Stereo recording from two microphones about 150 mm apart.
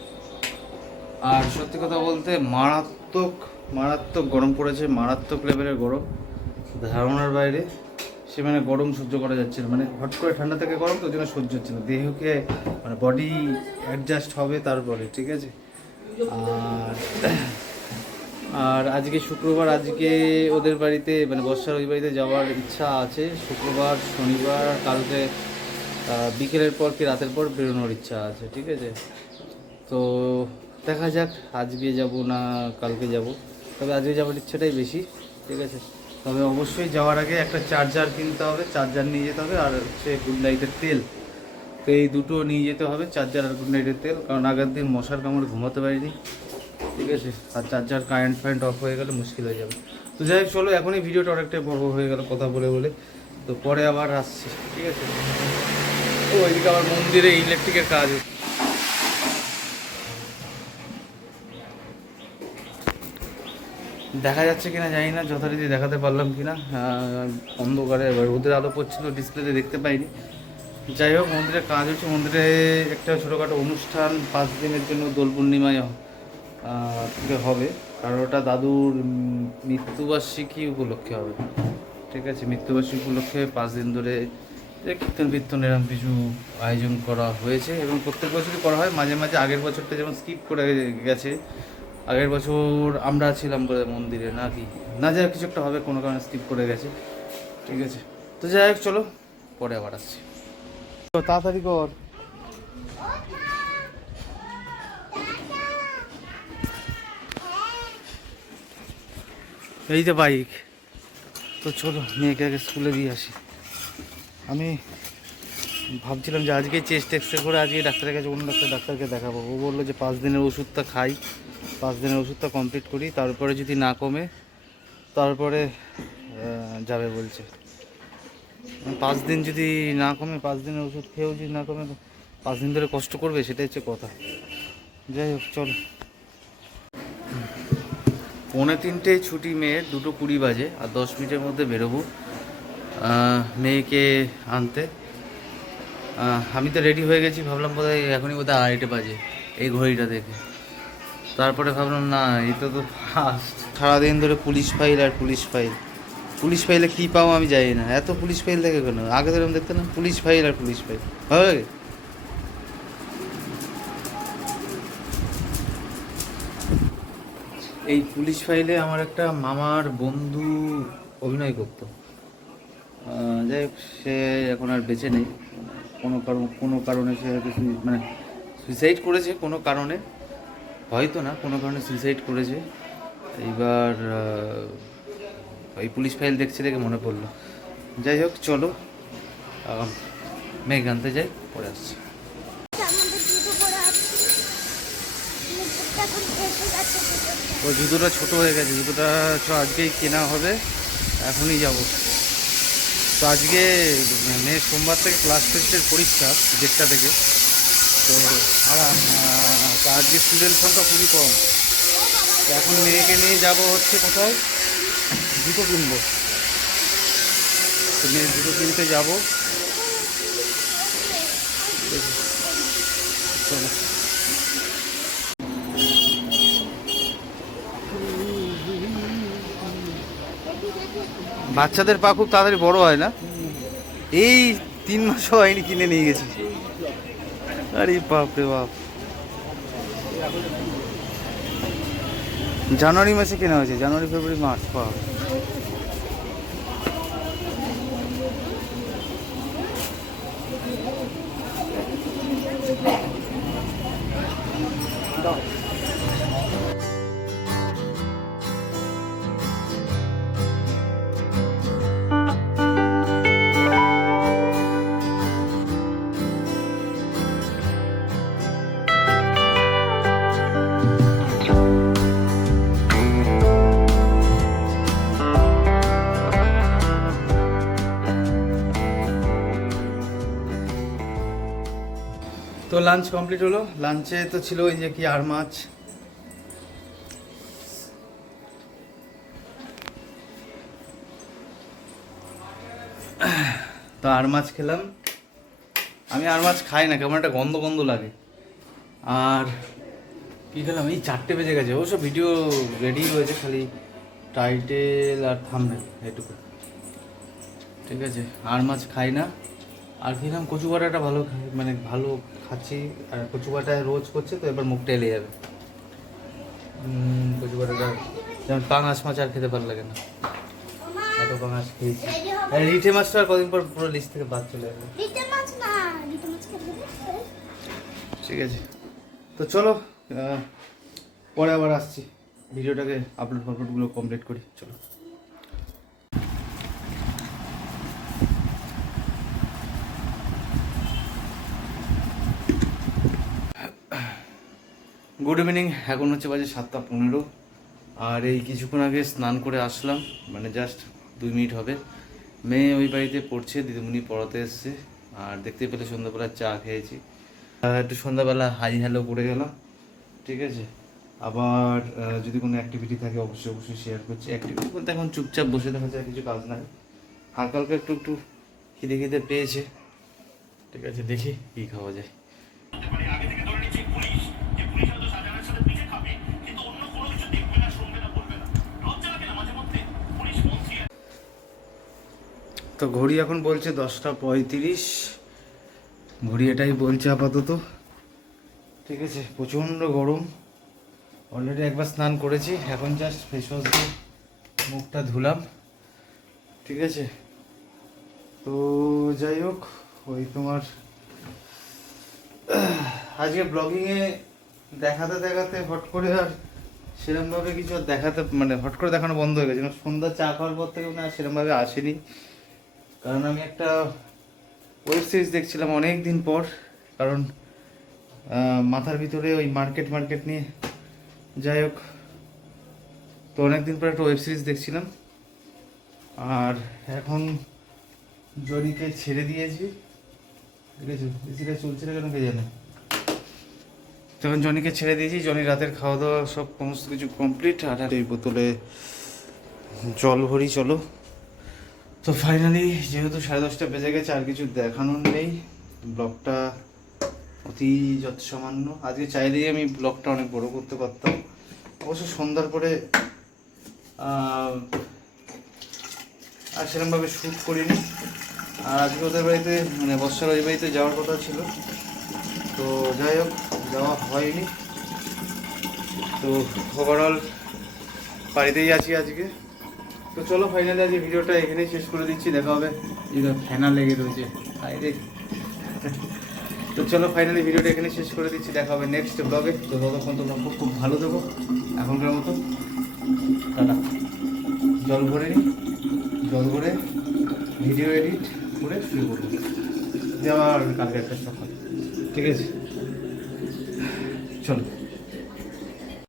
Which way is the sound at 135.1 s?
5° right (ahead or behind).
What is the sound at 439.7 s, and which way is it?
A man's voice, 15° right (ahead or behind).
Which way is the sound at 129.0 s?
Centre (ahead or behind).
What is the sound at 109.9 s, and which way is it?
Speech, centre (ahead or behind).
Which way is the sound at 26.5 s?
5° right (ahead or behind).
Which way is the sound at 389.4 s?
15° right (ahead or behind).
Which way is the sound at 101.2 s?
20° left (ahead or behind).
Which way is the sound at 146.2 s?
Centre (ahead or behind).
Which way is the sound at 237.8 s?
10° right (ahead or behind).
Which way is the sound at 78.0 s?
10° right (ahead or behind).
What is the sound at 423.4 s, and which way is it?
A man's voice, 5° right (ahead or behind).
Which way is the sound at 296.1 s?
Centre (ahead or behind).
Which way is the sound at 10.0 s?
15° right (ahead or behind).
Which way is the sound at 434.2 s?
Centre (ahead or behind).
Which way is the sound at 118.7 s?
10° right (ahead or behind).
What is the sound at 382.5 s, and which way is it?
Speech, centre (ahead or behind).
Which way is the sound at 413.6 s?
20° right (ahead or behind).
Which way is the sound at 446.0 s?
10° right (ahead or behind).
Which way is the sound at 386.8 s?
15° left (ahead or behind).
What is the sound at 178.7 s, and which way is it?
Speech, centre (ahead or behind).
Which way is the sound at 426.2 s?
5° right (ahead or behind).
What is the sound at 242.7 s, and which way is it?
Speech, 10° right (ahead or behind).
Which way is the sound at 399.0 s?
15° right (ahead or behind).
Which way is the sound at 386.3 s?
5° right (ahead or behind).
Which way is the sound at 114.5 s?
10° right (ahead or behind).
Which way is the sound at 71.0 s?
5° right (ahead or behind).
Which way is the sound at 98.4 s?
5° left (ahead or behind).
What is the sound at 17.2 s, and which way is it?
Speech, 10° right (ahead or behind).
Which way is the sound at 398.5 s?
5° right (ahead or behind).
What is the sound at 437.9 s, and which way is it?
A man's voice, 15° right (ahead or behind).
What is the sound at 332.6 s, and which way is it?
Speech, 5° right (ahead or behind).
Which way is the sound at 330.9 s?
Centre (ahead or behind).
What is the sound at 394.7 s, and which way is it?
Speech, 15° right (ahead or behind).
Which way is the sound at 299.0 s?
5° right (ahead or behind).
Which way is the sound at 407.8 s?
5° right (ahead or behind).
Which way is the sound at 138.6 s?
5° left (ahead or behind).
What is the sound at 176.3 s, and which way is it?
Speech, 5° right (ahead or behind).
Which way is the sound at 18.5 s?
Centre (ahead or behind).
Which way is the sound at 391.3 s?
10° right (ahead or behind).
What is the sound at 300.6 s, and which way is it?
A man's voice, 5° right (ahead or behind).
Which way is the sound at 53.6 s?
Centre (ahead or behind).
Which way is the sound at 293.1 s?
Centre (ahead or behind).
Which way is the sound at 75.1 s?
Centre (ahead or behind).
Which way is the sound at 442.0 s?
10° left (ahead or behind).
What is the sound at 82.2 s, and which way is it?
A man's voice, 5° right (ahead or behind).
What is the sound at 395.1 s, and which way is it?
Speech, 5° right (ahead or behind).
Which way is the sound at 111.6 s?
Centre (ahead or behind).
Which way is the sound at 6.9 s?
Centre (ahead or behind).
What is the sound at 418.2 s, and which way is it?
Speech, 5° right (ahead or behind).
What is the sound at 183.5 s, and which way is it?
Speech, 5° right (ahead or behind).